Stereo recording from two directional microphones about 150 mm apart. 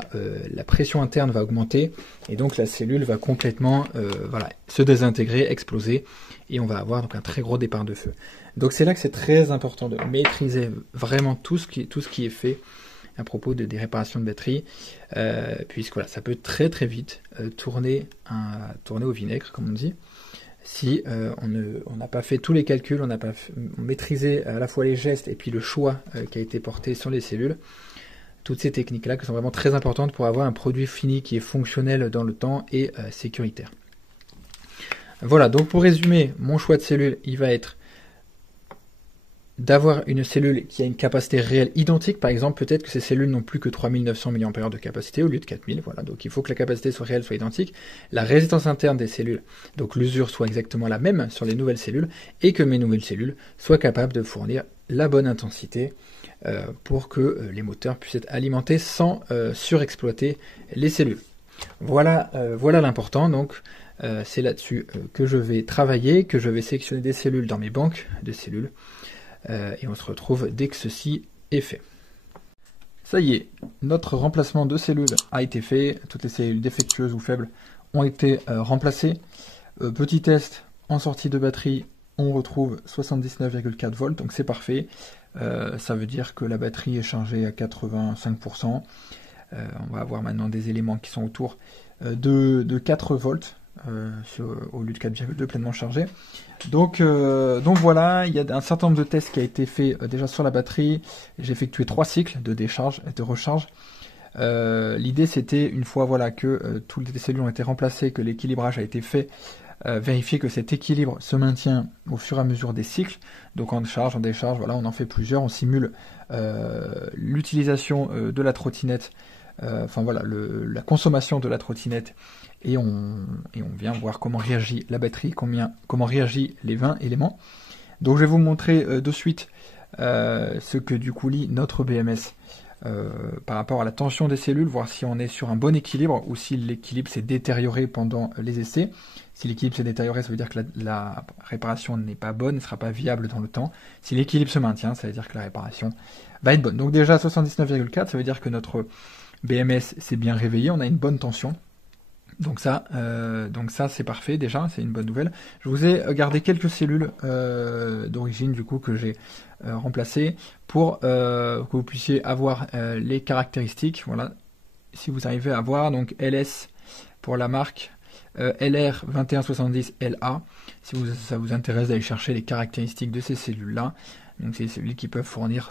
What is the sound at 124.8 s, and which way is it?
Speech, 20° left (ahead or behind).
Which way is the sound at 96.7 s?
35° left (ahead or behind).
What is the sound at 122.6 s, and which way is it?
Speech, 30° left (ahead or behind).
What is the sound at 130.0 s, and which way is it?
Speech, 20° left (ahead or behind).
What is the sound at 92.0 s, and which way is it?
Speech, 30° left (ahead or behind).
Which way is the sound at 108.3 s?
5° left (ahead or behind).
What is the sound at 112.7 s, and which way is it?
Speech, 10° left (ahead or behind).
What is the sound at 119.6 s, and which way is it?
Speech, 25° left (ahead or behind).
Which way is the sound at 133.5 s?
Centre (ahead or behind).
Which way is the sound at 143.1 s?
15° left (ahead or behind).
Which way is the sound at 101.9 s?
5° left (ahead or behind).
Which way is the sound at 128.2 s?
15° left (ahead or behind).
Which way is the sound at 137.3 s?
5° left (ahead or behind).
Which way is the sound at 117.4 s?
5° right (ahead or behind).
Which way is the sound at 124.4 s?
10° left (ahead or behind).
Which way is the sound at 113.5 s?
5° right (ahead or behind).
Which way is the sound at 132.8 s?
25° left (ahead or behind).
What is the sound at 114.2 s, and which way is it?
Speech, 20° left (ahead or behind).